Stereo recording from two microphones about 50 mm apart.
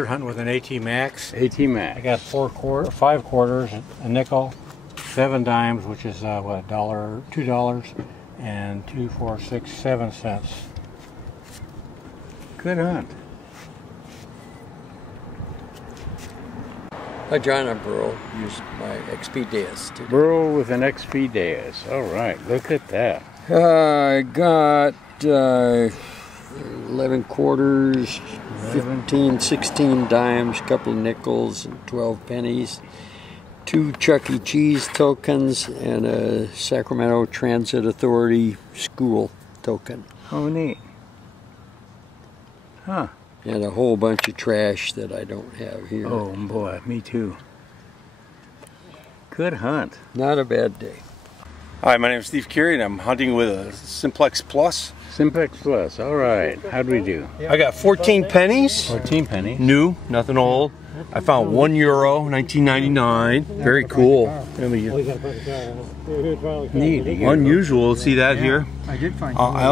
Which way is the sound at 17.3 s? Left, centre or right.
Centre.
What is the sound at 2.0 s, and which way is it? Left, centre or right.
Speech, centre.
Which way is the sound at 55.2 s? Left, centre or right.
Centre.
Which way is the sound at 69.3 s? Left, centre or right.
Centre.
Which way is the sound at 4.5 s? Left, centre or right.
Centre.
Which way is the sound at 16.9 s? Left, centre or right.
Left.